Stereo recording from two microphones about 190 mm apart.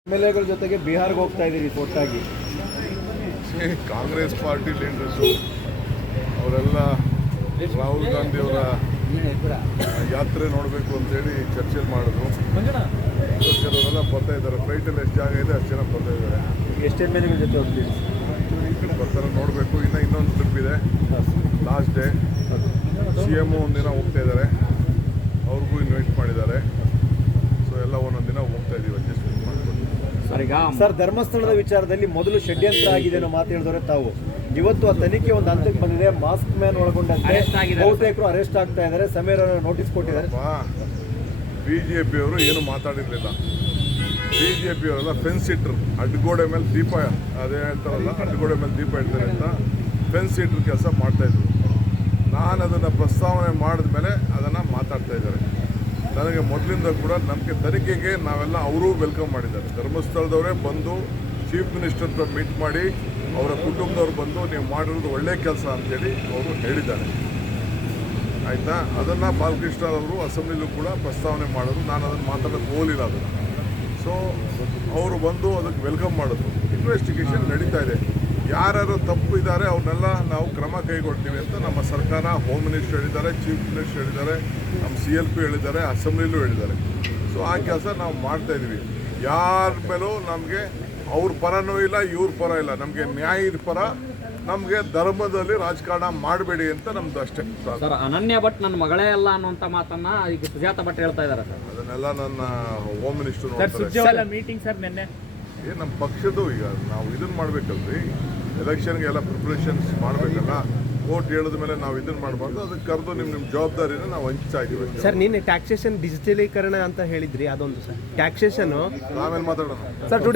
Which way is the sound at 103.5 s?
20° left (ahead or behind).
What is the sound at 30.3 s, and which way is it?
Speech, 55° left (ahead or behind).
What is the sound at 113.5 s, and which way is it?
Speech, centre (ahead or behind).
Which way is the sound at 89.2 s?
5° left (ahead or behind).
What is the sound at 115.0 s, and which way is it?
Speech, 65° left (ahead or behind).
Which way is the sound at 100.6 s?
60° left (ahead or behind).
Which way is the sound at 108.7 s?
5° right (ahead or behind).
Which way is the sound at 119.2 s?
5° right (ahead or behind).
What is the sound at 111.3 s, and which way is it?
Speech, 10° right (ahead or behind).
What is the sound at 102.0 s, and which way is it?
Speech, centre (ahead or behind).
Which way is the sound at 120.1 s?
15° left (ahead or behind).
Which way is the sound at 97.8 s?
60° left (ahead or behind).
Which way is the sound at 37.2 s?
55° left (ahead or behind).